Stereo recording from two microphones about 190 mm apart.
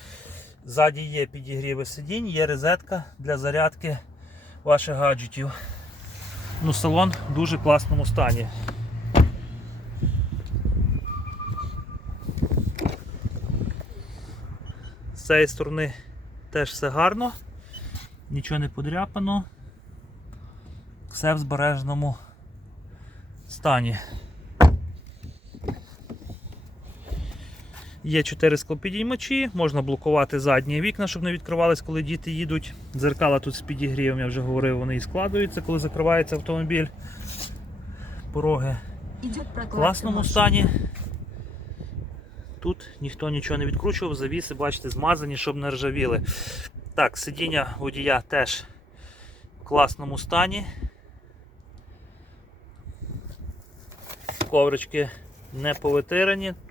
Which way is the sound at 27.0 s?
Centre (ahead or behind).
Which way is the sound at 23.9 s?
15° right (ahead or behind).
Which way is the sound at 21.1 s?
15° left (ahead or behind).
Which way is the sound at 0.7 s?
15° left (ahead or behind).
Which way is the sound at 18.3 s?
5° left (ahead or behind).